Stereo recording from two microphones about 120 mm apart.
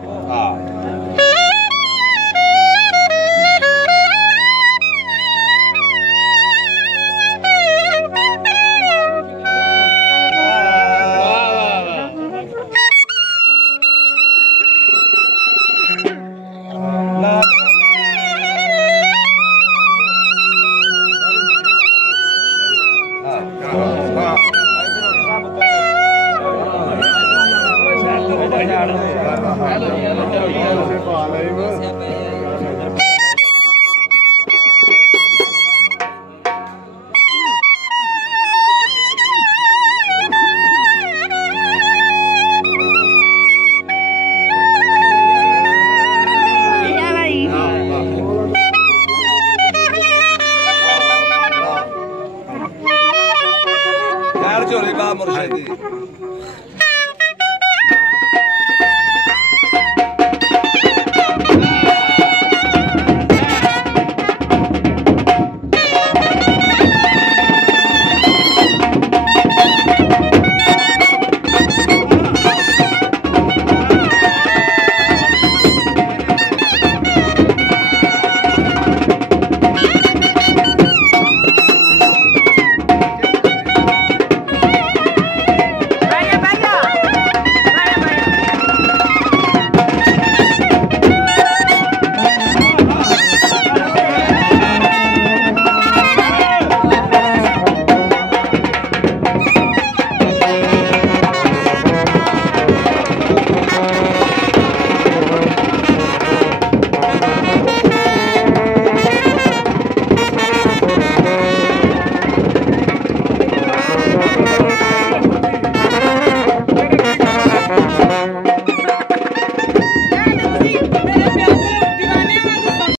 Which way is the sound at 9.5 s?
20° left (ahead or behind).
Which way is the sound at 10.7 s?
90° left.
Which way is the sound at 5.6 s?
35° left (ahead or behind).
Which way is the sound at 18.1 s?
45° left (ahead or behind).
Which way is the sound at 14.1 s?
40° right (ahead or behind).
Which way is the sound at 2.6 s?
Centre (ahead or behind).